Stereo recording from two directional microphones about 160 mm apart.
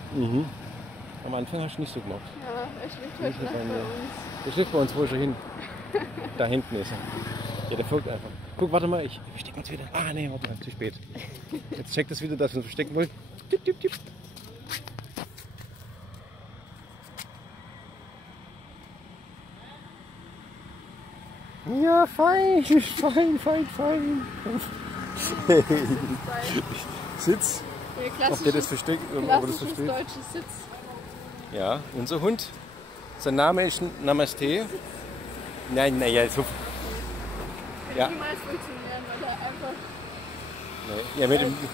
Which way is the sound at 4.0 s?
20° left (ahead or behind).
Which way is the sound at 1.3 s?
40° right (ahead or behind).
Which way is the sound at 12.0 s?
65° right (ahead or behind).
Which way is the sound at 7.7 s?
40° right (ahead or behind).